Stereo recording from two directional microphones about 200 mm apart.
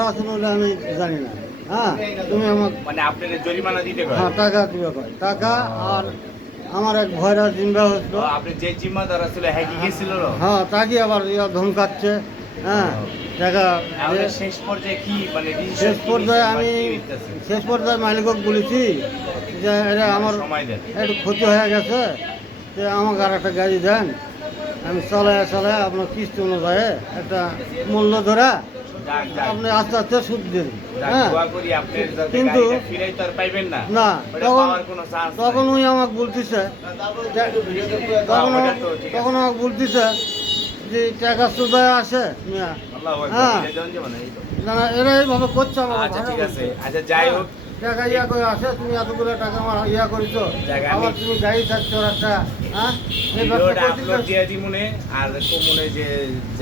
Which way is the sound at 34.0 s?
15° left (ahead or behind).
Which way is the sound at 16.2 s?
10° right (ahead or behind).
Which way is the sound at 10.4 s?
10° right (ahead or behind).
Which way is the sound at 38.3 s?
15° left (ahead or behind).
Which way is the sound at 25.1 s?
15° left (ahead or behind).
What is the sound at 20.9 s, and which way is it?
Speech, 10° right (ahead or behind).